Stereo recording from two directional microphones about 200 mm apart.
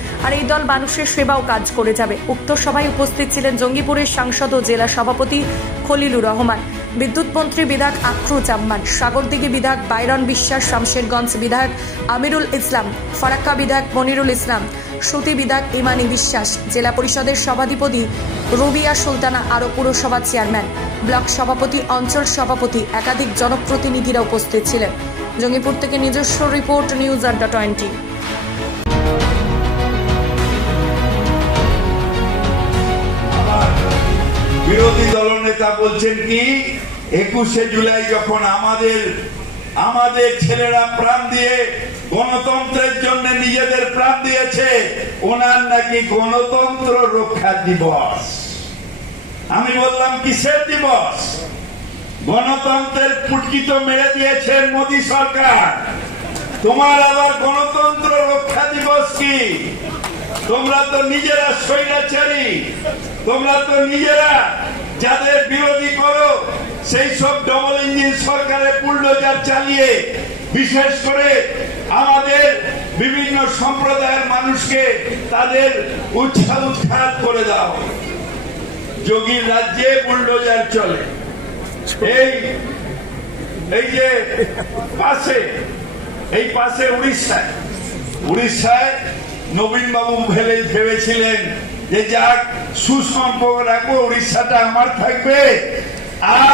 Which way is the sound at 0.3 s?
10° left (ahead or behind).